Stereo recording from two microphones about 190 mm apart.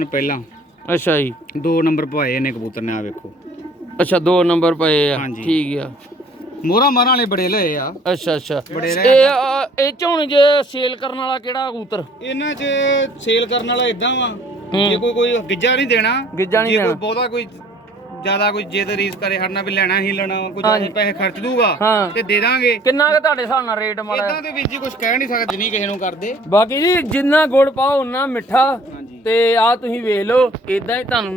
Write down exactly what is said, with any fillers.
ਪਹਿਲਾਂ ਅੱਛਾ ਜੀ ਦੋ ਨੰਬਰ ਪਵਾਏ ਨੇ ਕਬੂਤਰ ਨੇ ਆ ਵੇਖੋ ਅੱਛਾ ਦੋ ਨੰਬਰ ਪਏ ਆ ਠੀਕ ਆ ਮੋਹਰਾ ਮਾਰਾਂ ਵਾਲੇ ਬੜੇ ਲਏ ਆ ਅੱਛਾ ਅੱਛਾ ਇਹ ਇਹ ਝੋਣ ਜੇ ਸੇਲ ਕਰਨ ਵਾਲਾ ਕਿਹੜਾ ਕਬੂਤਰ ਇਹਨਾਂ 'ਚ ਸੇਲ ਕਰਨ ਵਾਲਾ ਇਦਾਂ ਵਾ ਜੇ ਕੋਈ ਕੋਈ ਗਿੱਜਾ ਨਹੀਂ ਦੇਣਾ ਗਿੱਜਾ ਨਹੀਂ ਦੇਣਾ ਕੋਈ ਬਹੁਤਾ ਕੋਈ ਜ਼ਿਆਦਾ ਕੋਈ ਜੇ ਤੇ ਰੀਸ ਕਰੇ ਹੜਨਾ ਵੀ ਲੈਣਾ ਹੀ ਲੈਣਾ ਕੋਈ ਜ਼ਿਆਦਾ ਪੈਸੇ ਖਰਚ ਦੂਗਾ ਤੇ ਦੇ ਦਾਂਗੇ ਕਿੰਨਾ ਕੁ ਤੁਹਾਡੇ ਹਿਸਾਬ ਨਾਲ ਰੇਟ ਮਾੜਾ ਇਦਾਂ ਦੇ ਵਿੱਚ ਜੀ ਕੁਝ ਕਹਿ ਨਹੀਂ ਸਕਦੇ ਨਹੀਂ ਕਿਸੇ ਨੂੰ ਕਰਦੇ ਬਾਕੀ ਜੀ ਜਿੰਨਾ ਗੁੜ ਪਾਓ ਉਨਾ ਮਿੱਠਾ ਤੇ ਆ ਤੁਸੀਂ ਵੇਖ ਲਓ ਇਦਾਂ ਹੀ ਤੁਹਾਨੂੰ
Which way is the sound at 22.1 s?
60° left (ahead or behind).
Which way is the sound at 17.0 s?
60° left (ahead or behind).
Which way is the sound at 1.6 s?
50° left (ahead or behind).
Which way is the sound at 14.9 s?
75° left (ahead or behind).